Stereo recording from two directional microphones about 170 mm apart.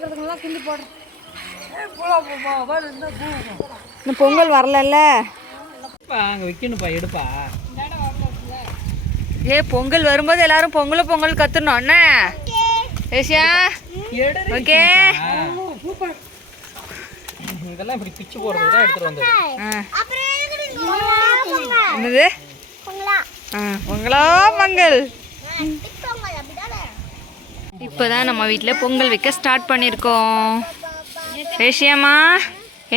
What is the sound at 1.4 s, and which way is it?
Speech, 75° right (ahead or behind).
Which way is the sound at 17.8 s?
35° left (ahead or behind).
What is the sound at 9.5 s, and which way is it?
Speech, 15° right (ahead or behind).